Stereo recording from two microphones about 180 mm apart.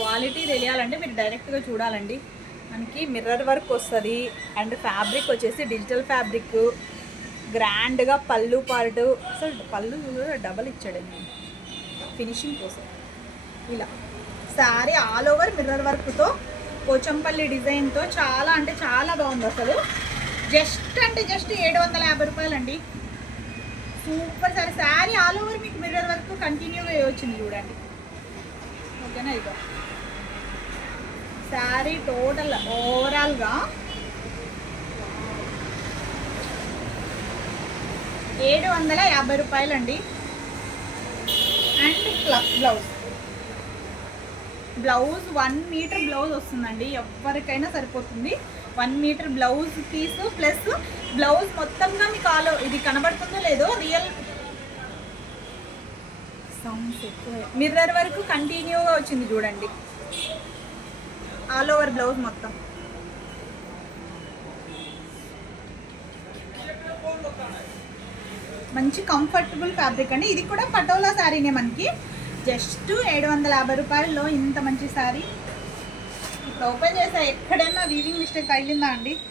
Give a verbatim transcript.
Quality తెలియాలంటే మీరు డైరెక్ట్గా చూడాలండి. మనకి మిర్రర్ వర్క్ వస్తుంది అండ్ ఫ్యాబ్రిక్ వచ్చేసి డిజిటల్ ఫ్యాబ్రిక్, గ్రాండ్గా పళ్ళు పార్టు, అసలు పళ్ళు డబల్ ఇచ్చాడండి ఫినిషింగ్ కోసం. ఇలా శారీ ఆల్ ఓవర్ మిర్రర్ వర్క్తో పోచంపల్లి డిజైన్తో చాలా అంటే చాలా బాగుంది అసలు. జస్ట్ అంటే జస్ట్ ఏడు వందల యాభై రూపాయలు అండి. Super sorry. Sari all over మీకు మిర్రర్ వర్క్ కంటిన్యూగా వచ్చింది చూడండి. ఓకేనా? ఇక శారీ టోటల్ ఓవరాల్గా ఏడు వందల యాభై రూపాయలు అండి. And blouse blouse one metre blouse వస్తుందండి. ఎవరికైనా సరిపోతుంది. One metre blouse piece plus blouse మొత్తంగా మీకు ఆలో ఇది కనబడుతుందో లేదో రియల్ సౌండ్స్ ఎక్కువ మిర్రర్ వరకు కంటిన్యూగా వచ్చింది చూడండి. ఆల్ ఓవర్ బ్లౌజ్ మొత్తం మంచి కంఫర్టబుల్ ఫ్యాబ్రిక్ అండి. ఇది కూడా పటోలా శారీనే మనకి. జస్ట్ ఏడు వందల యాభై రూపాయల్లో ఇంత మంచి శారీ. ఇప్పుడు ఓపెన్ చేసా ఎక్కడైనా వీవింగ్ మిస్టేక్ తగిలిందా అండి?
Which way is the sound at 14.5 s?
20° left (ahead or behind).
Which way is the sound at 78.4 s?
5° left (ahead or behind).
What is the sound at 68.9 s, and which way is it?
A woman's voice, 15° left (ahead or behind).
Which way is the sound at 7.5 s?
5° left (ahead or behind).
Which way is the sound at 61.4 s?
10° left (ahead or behind).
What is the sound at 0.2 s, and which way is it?
A woman's voice, 5° left (ahead or behind).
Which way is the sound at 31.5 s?
5° left (ahead or behind).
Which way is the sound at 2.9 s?
10° left (ahead or behind).